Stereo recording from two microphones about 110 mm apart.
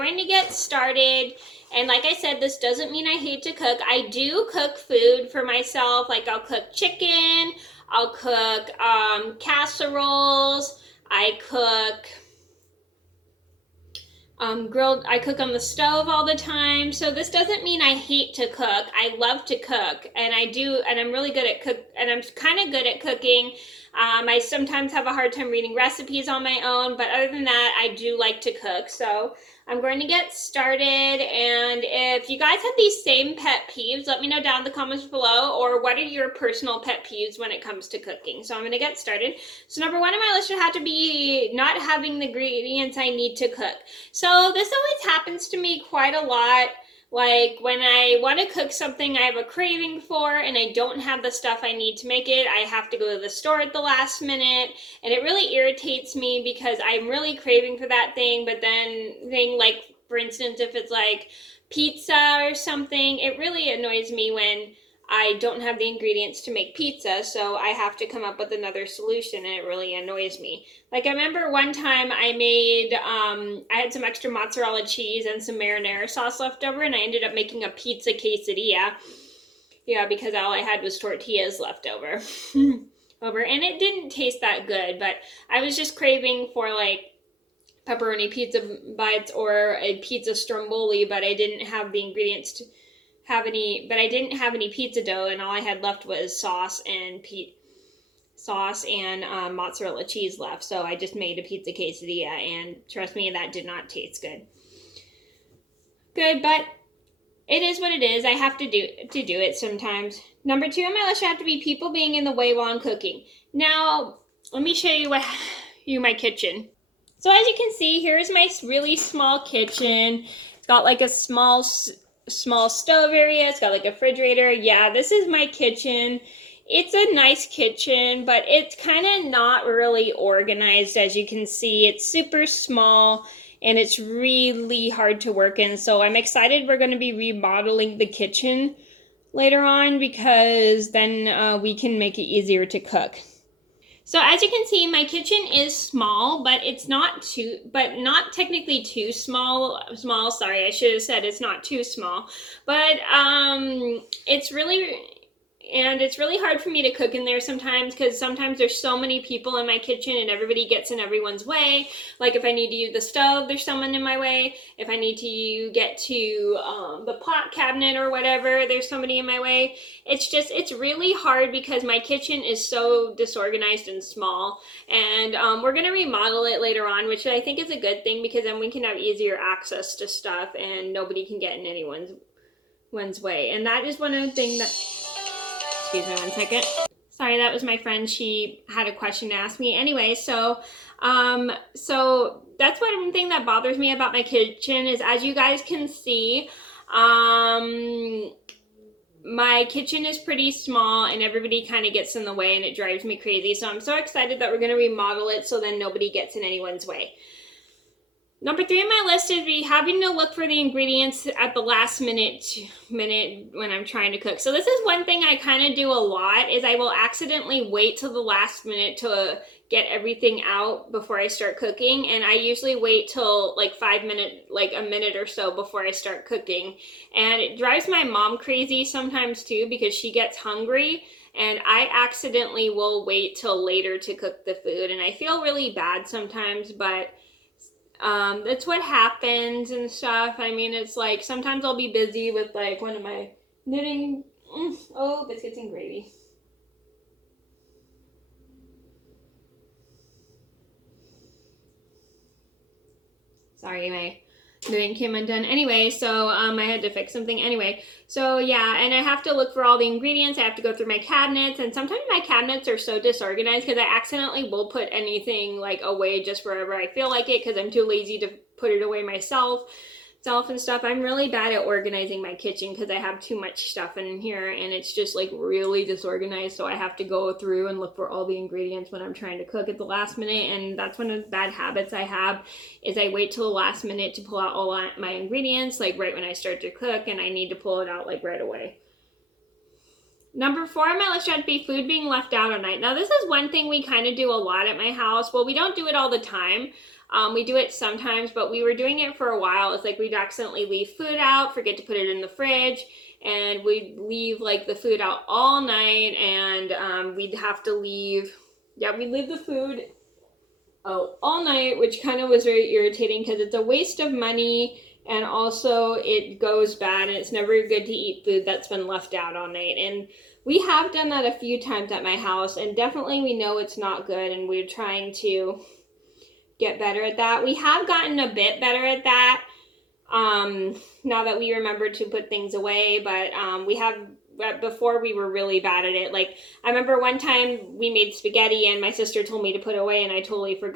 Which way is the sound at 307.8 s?
35° left (ahead or behind).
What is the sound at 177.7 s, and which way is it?
Speech, 40° left (ahead or behind).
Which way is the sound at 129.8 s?
60° left (ahead or behind).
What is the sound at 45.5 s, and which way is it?
A woman's voice, centre (ahead or behind).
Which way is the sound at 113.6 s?
Centre (ahead or behind).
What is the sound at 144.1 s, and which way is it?
Speech, 5° right (ahead or behind).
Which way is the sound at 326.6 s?
15° right (ahead or behind).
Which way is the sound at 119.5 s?
45° left (ahead or behind).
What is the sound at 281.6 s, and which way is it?
A woman's voice, 15° right (ahead or behind).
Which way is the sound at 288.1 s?
25° right (ahead or behind).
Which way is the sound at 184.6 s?
10° left (ahead or behind).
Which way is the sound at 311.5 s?
15° right (ahead or behind).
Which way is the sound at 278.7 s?
25° right (ahead or behind).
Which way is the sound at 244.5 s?
25° right (ahead or behind).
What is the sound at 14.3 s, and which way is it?
A woman's voice, centre (ahead or behind).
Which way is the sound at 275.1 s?
10° right (ahead or behind).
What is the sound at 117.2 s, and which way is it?
A woman's voice, 70° left (ahead or behind).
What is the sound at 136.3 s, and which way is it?
A woman's voice, 90° left.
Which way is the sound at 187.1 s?
10° right (ahead or behind).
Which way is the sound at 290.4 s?
10° right (ahead or behind).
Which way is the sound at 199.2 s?
10° right (ahead or behind).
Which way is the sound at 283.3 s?
10° right (ahead or behind).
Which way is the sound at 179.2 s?
15° right (ahead or behind).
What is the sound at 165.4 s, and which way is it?
Speech, 10° right (ahead or behind).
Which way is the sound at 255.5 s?
10° right (ahead or behind).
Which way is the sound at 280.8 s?
25° right (ahead or behind).